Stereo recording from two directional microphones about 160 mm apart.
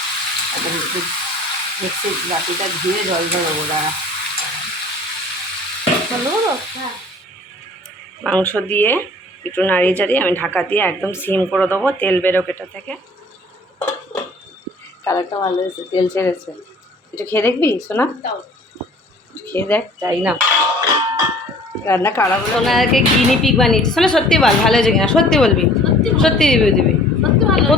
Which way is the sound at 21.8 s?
15° left (ahead or behind).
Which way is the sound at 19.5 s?
15° left (ahead or behind).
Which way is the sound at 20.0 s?
5° right (ahead or behind).